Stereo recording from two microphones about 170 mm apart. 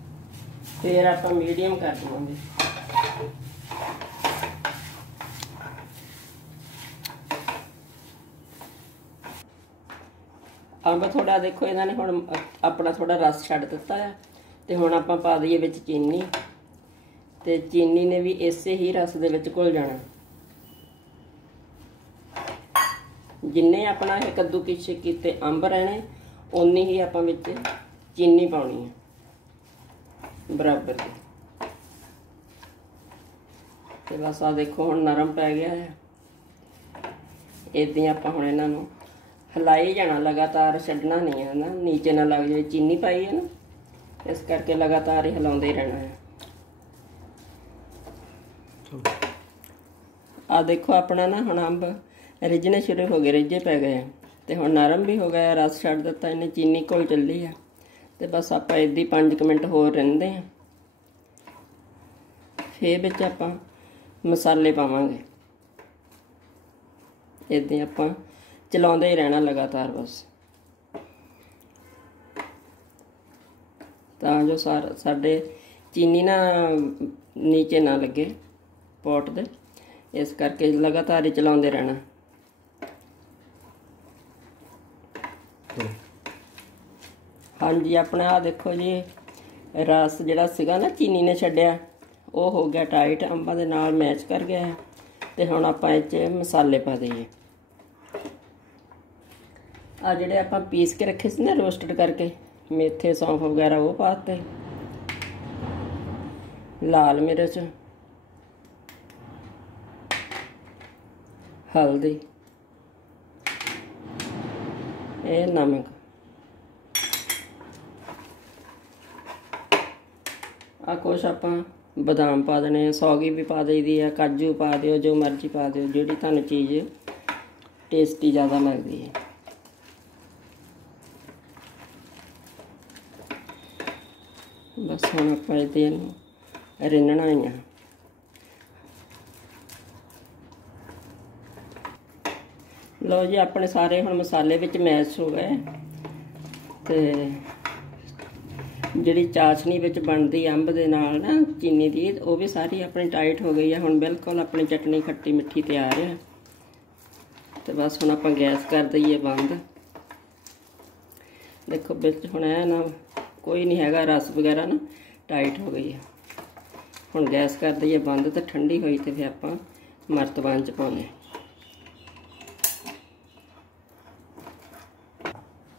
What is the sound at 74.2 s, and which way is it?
Speech, 50° left (ahead or behind).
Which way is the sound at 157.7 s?
50° left (ahead or behind).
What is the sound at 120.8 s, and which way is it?
Speech, 50° left (ahead or behind).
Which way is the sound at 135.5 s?
55° left (ahead or behind).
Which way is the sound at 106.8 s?
50° left (ahead or behind).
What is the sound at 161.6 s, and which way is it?
Speech, 45° left (ahead or behind).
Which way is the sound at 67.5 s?
50° left (ahead or behind).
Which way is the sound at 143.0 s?
50° left (ahead or behind).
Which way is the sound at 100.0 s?
45° left (ahead or behind).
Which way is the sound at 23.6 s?
35° right (ahead or behind).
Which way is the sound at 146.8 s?
50° left (ahead or behind).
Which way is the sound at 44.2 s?
55° right (ahead or behind).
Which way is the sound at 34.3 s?
55° right (ahead or behind).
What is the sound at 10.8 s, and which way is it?
A woman's voice, 40° right (ahead or behind).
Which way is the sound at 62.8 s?
50° left (ahead or behind).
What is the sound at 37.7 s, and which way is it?
Speech, 55° right (ahead or behind).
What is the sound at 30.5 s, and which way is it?
Speech, 50° right (ahead or behind).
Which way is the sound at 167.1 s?
50° left (ahead or behind).